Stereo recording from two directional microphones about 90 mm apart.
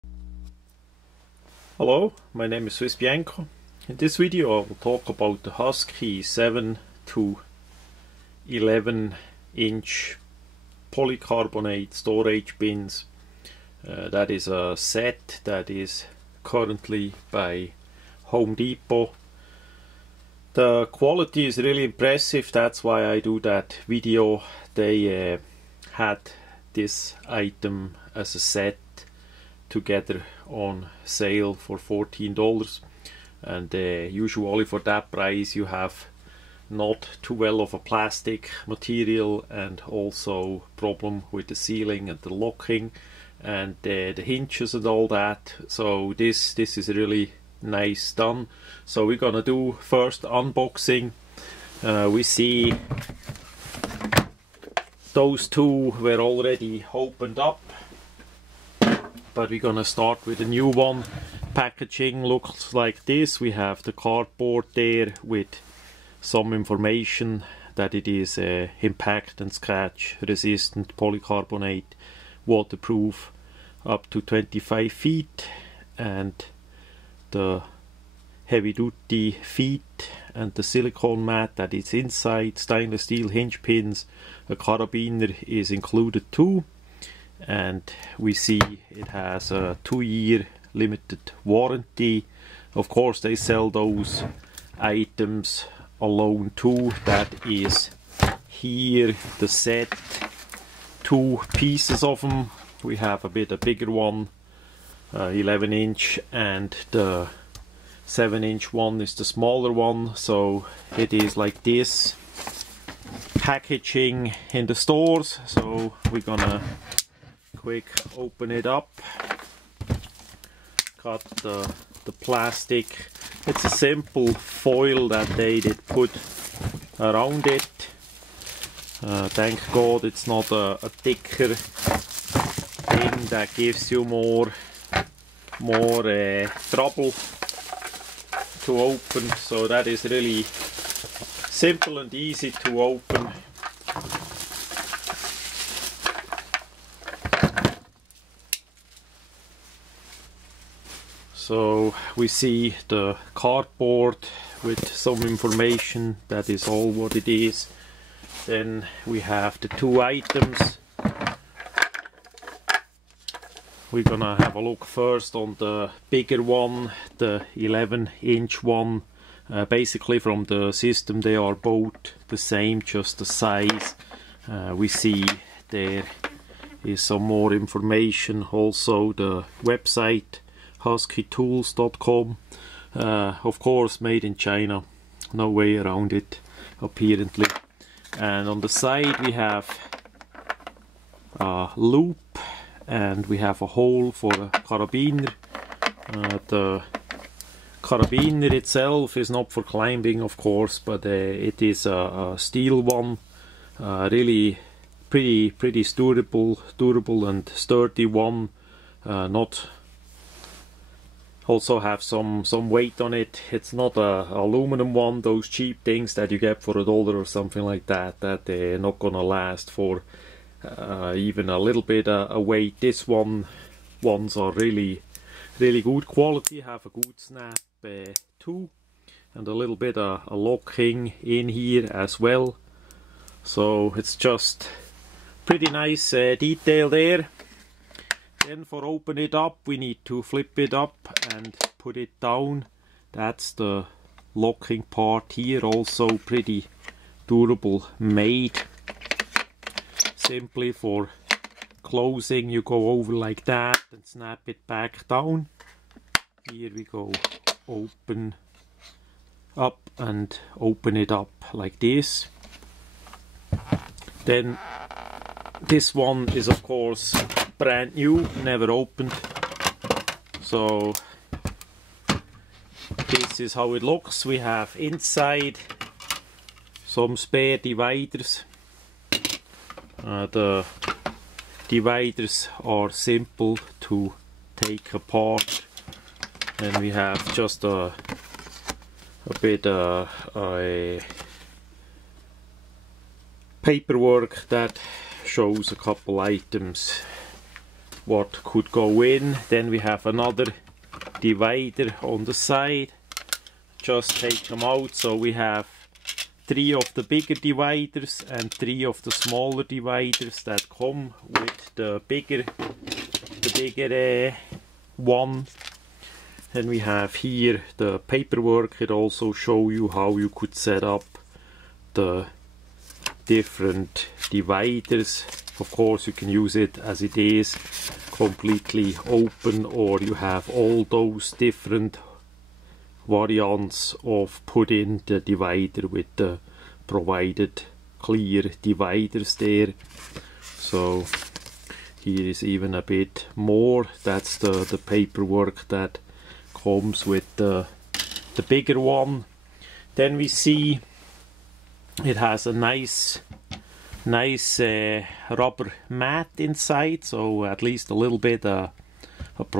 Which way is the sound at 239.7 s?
25° right (ahead or behind).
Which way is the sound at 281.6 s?
30° right (ahead or behind).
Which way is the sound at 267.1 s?
10° right (ahead or behind).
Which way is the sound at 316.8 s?
35° right (ahead or behind).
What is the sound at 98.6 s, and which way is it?
Speech, 30° right (ahead or behind).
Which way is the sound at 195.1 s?
10° right (ahead or behind).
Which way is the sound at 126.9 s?
30° right (ahead or behind).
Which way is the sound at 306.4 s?
30° right (ahead or behind).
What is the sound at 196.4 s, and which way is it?
Speech, 30° right (ahead or behind).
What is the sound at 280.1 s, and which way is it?
Speech, 25° right (ahead or behind).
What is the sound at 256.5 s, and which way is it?
Speech, 30° right (ahead or behind).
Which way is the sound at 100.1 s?
10° right (ahead or behind).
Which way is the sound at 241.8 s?
30° right (ahead or behind).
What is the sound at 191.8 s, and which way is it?
Speech, 30° right (ahead or behind).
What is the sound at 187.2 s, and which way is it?
Speech, 15° right (ahead or behind).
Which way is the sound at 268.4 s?
30° right (ahead or behind).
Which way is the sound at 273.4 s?
30° right (ahead or behind).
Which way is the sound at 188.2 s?
30° right (ahead or behind).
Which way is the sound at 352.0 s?
30° right (ahead or behind).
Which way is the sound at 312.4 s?
10° right (ahead or behind).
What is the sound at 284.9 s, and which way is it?
Speech, 30° right (ahead or behind).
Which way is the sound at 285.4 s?
15° right (ahead or behind).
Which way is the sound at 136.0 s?
25° right (ahead or behind).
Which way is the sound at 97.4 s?
15° right (ahead or behind).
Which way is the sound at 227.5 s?
5° right (ahead or behind).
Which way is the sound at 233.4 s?
25° right (ahead or behind).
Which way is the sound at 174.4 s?
35° right (ahead or behind).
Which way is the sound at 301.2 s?
25° right (ahead or behind).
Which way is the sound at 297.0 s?
15° right (ahead or behind).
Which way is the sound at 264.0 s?
30° right (ahead or behind).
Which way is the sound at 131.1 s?
20° right (ahead or behind).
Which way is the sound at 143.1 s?
10° right (ahead or behind).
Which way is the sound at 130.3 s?
35° right (ahead or behind).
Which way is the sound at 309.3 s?
40° right (ahead or behind).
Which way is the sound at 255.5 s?
5° right (ahead or behind).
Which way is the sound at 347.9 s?
10° right (ahead or behind).